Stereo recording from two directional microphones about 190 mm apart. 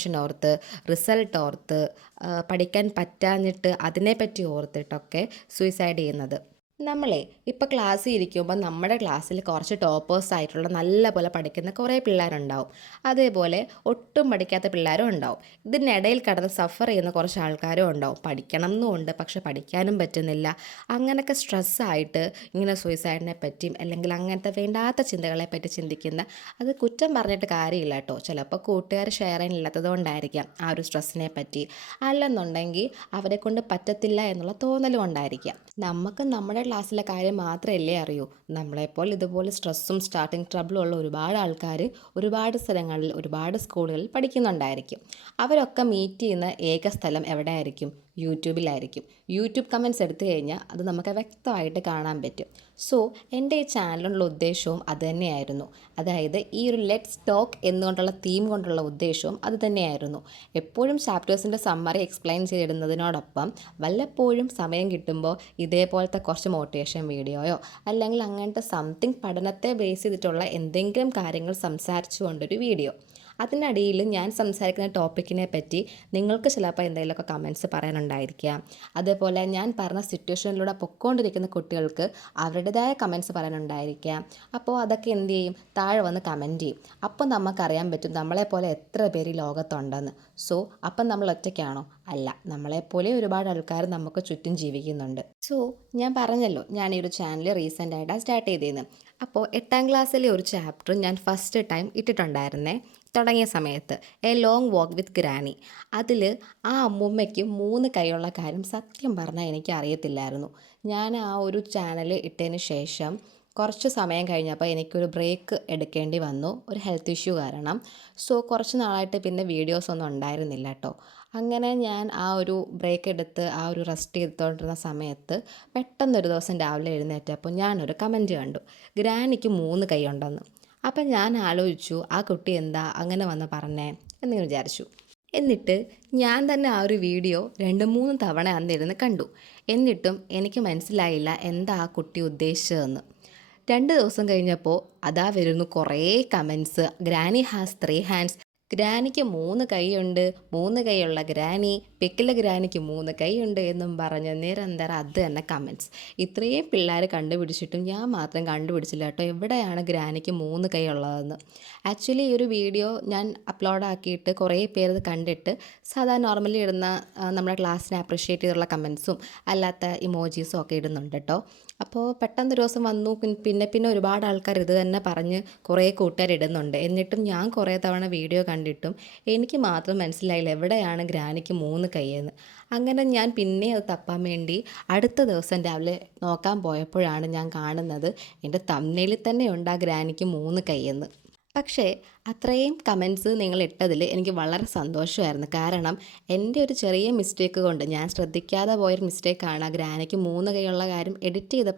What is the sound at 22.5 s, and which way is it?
Speech, 45° right (ahead or behind).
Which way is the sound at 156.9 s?
30° right (ahead or behind).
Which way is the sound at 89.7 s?
25° right (ahead or behind).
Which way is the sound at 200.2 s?
20° right (ahead or behind).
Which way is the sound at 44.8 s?
30° right (ahead or behind).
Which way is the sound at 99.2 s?
45° right (ahead or behind).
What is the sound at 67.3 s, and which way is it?
A woman's voice, 25° right (ahead or behind).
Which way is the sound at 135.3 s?
50° right (ahead or behind).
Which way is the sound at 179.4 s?
40° right (ahead or behind).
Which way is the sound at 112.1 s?
30° right (ahead or behind).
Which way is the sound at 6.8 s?
30° right (ahead or behind).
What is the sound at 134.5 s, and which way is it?
Speech, 35° right (ahead or behind).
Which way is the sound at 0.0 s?
40° right (ahead or behind).